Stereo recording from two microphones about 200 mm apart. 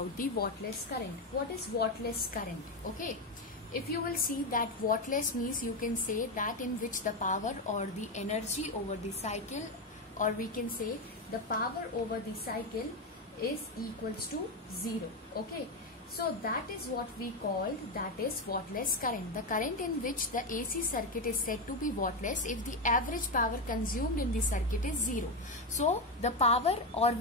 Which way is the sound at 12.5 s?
45° left (ahead or behind).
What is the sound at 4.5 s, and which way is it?
A woman's voice, 45° left (ahead or behind).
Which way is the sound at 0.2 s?
45° left (ahead or behind).